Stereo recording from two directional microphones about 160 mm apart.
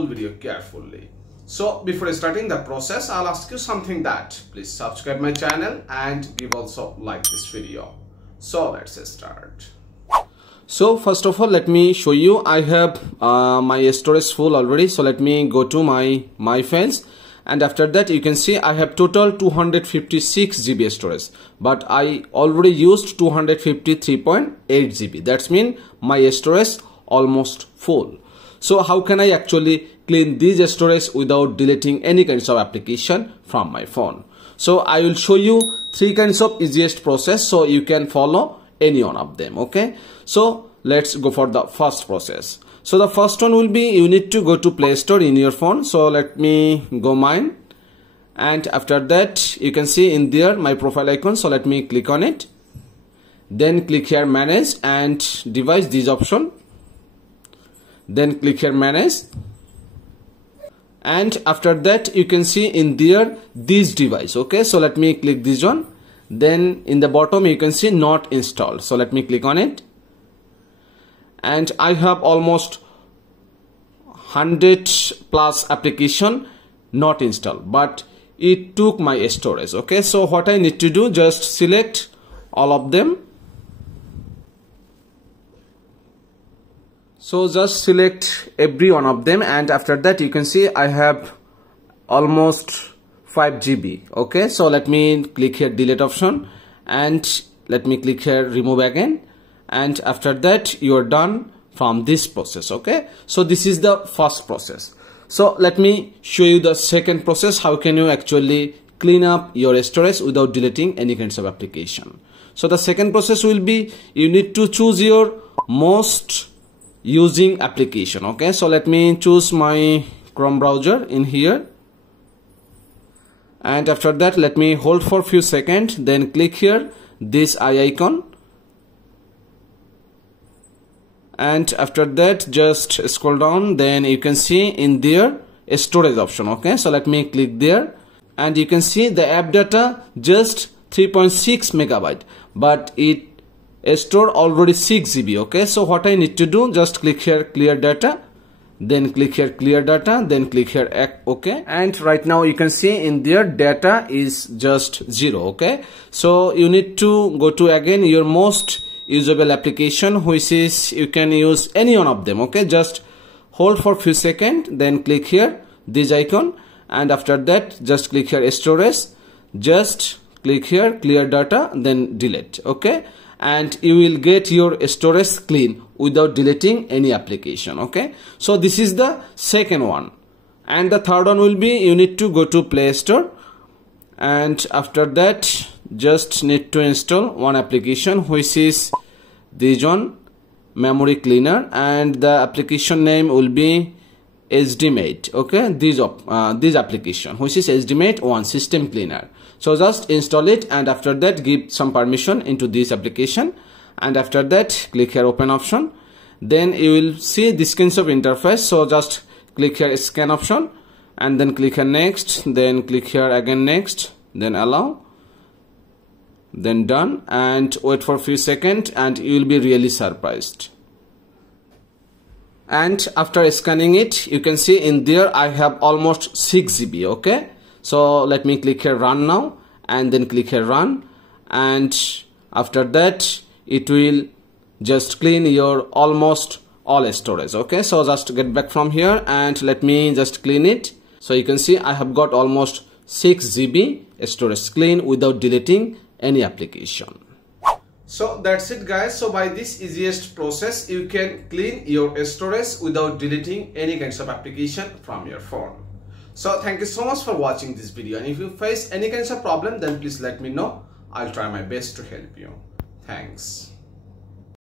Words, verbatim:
video carefully. So before starting the process, I'll ask you something that please subscribe my channel and give also like this video. So let's start. So first of all, let me show you. I have uh, my storage full already. So let me go to my my files, and after that you can see I have total two hundred fifty-six G B storage, but I already used two hundred fifty-three point eight G B. That's mean my storage almost full. So how can I actually clean these storage without deleting any kinds of application from my phone? So I will show you three kinds of easiest process, so you can follow any one of them. Okay, so let's go for the first process. So the first one will be, you need to go to Play Store in your phone. So let me go mine, and after that you can see in there my profile icon. So let me click on it, then click here manage and device, this option, then click here manage, and after that you can see in there this device. Okay, so let me click this one, then in the bottom you can see not installed. So let me click on it, and I have almost one hundred plus application not installed, but it took my storage. Okay, so what I need to do, just select all of them. So just select every one of them, and after that you can see I have almost five G B. Okay, so let me click here delete option, and let me click here remove again, and after that you are done from this process. Okay, so this is the first process. So let me show you the second process. How can you actually clean up your storage without deleting any kinds of application? So the second process will be, you need to choose your most using application. Okay, so let me choose my Chrome browser in here, and after that let me hold for a few seconds, then click here this eye icon, and after that just scroll down, then you can see in there a storage option. Okay, so let me click there, and you can see the app data just three point six megabyte, but it store already six G B. Okay, so what I need to do, just click here clear data, then click here clear data, then click here OK, and right now you can see in there data is just zero. Okay, so you need to go to again your most usable application, which is, you can use any one of them. Okay, just hold for a few seconds, then click here this icon, and after that just click here storage, just click here clear data, then delete. Okay, and you will get your storage clean without deleting any application. Okay, so this is the second one. And the third one will be, you need to go to Play Store, and after that just need to install one application, which is this one, Memory Cleaner, and the application name will be HDMate. Okay, this uh, this application, which is HDMate one System Cleaner. So just install it, and after that give some permission into this application, and after that click here open option, then you will see this kinds of interface. So just click here scan option, and then click here next, then click here again next, then allow, then done, and wait for a few seconds, and you will be really surprised. And after scanning it, you can see in there I have almost six G B. Okay, so let me click here run now, and then click here run, and after that it will just clean your almost all storage. Okay, so just get back from here and let me just clean it. So you can see I have got almost six G B storage clean without deleting any application. So that's it guys. So by this easiest process you can clean your storage without deleting any kinds of application from your phone. So thank you so much for watching this video, and if you face any kinds of problem then please let me know. I'll try my best to help you. Thanks.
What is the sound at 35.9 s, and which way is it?
Speech, 25° left (ahead or behind).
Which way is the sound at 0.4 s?
5° left (ahead or behind).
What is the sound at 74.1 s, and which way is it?
Speech, 35° left (ahead or behind).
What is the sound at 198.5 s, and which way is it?
Speech, 35° left (ahead or behind).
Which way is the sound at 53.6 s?
35° left (ahead or behind).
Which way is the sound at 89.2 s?
20° left (ahead or behind).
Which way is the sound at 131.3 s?
40° left (ahead or behind).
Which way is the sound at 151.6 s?
15° left (ahead or behind).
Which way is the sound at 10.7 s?
35° left (ahead or behind).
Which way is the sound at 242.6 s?
35° left (ahead or behind).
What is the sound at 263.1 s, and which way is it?
Speech, centre (ahead or behind).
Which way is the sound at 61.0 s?
35° left (ahead or behind).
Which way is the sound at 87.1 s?
30° left (ahead or behind).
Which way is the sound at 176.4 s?
25° left (ahead or behind).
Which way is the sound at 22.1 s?
35° left (ahead or behind).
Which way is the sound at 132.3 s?
40° left (ahead or behind).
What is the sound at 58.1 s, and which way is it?
Speech, 35° left (ahead or behind).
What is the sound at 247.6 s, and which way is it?
Speech, centre (ahead or behind).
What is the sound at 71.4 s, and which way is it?
Speech, 35° left (ahead or behind).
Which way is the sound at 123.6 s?
40° left (ahead or behind).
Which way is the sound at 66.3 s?
30° left (ahead or behind).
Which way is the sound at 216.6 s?
35° left (ahead or behind).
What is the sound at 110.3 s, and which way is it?
Speech, 40° left (ahead or behind).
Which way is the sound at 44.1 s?
40° left (ahead or behind).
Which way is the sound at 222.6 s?
25° left (ahead or behind).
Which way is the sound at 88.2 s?
20° left (ahead or behind).